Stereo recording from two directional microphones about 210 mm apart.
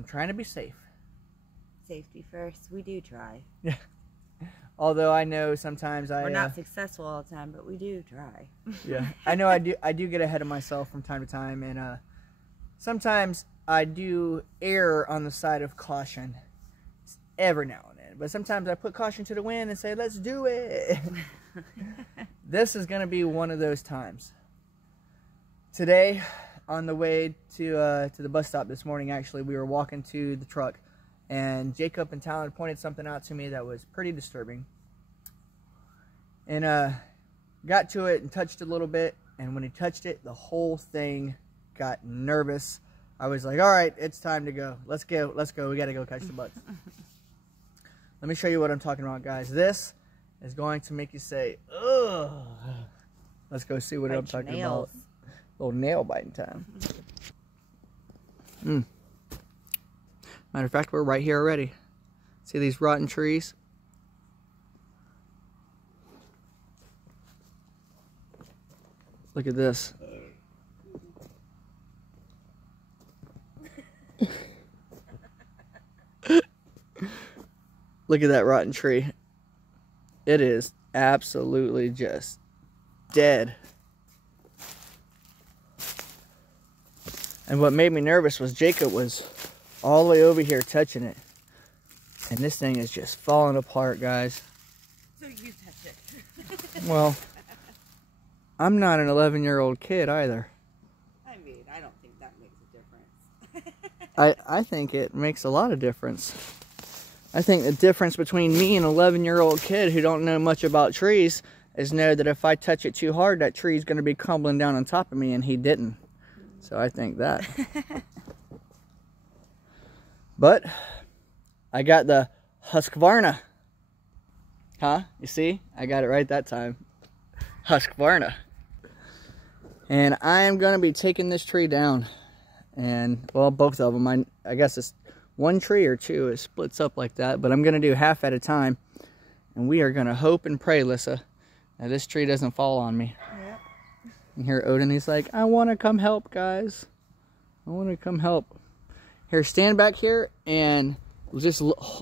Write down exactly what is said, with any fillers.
I'm trying to be safe. Safety first. We do try. Yeah. Although I know sometimes I... We're not uh, successful all the time, but we do try. Yeah. I know I do I do get ahead of myself from time to time, and uh, sometimes I do err on the side of caution every now and then. But sometimes I put caution to the wind and say, let's do it. This is going to be one of those times. Today, on the way to uh, to the bus stop this morning, actually, we were walking to the truck, and Jacob and Talon pointed something out to me that was pretty disturbing. And uh, got to it and touched it a little bit, and when he touched it, the whole thing got nervous. I was like, all right, it's time to go. Let's go. Let's go. We got to go catch the bus. Let me show you what I'm talking about, guys. This is going to make you say, ugh. Let's go see what Bite I'm talking nails. about. A little nail biting time. Mm. Matter of fact, we're right here already. See these rotten trees? Look at this. Look at that rotten tree. It is absolutely just dead. And what made me nervous was Jacob was all the way over here touching it. And this thing is just falling apart, guys. So you touch it. Well, I'm not an eleven year old kid either. I mean, I don't think that makes a difference. I, I think it makes a lot of difference. I think the difference between me and an eleven year old kid who don't know much about trees is know that if I touch it too hard, that tree is going to be crumbling down on top of me, and he didn't. So I think that. But I got the Husqvarna. Huh? You see? I got it right that time. Husqvarna. And I am going to be taking this tree down. And, well, both of them. I, I guess it's one tree or two. It splits up like that. But I'm going to do half at a time. And we are going to hope and pray, Lissa, that this tree doesn't fall on me. Yep. And here Odin, he's like, I want to come help, guys. I want to come help. Here, stand back here and just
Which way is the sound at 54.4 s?
5° right (ahead or behind).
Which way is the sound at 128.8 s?
20° left (ahead or behind).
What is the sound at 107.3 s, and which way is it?
Speech, 15° left (ahead or behind).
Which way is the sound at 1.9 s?
5° right (ahead or behind).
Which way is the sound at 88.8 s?
15° left (ahead or behind).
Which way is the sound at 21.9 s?
5° right (ahead or behind).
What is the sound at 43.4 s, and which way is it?
Speech, 10° left (ahead or behind).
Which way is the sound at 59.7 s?
Centre (ahead or behind).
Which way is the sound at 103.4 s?
30° right (ahead or behind).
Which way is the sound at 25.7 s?
10° left (ahead or behind).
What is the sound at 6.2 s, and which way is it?
Speech, 5° right (ahead or behind).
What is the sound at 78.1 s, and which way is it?
Speech, centre (ahead or behind).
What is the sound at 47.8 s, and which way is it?
Speech, 10° left (ahead or behind).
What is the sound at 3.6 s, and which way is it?
Speech, 5° left (ahead or behind).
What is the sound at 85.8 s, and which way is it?
Whip, centre (ahead or behind).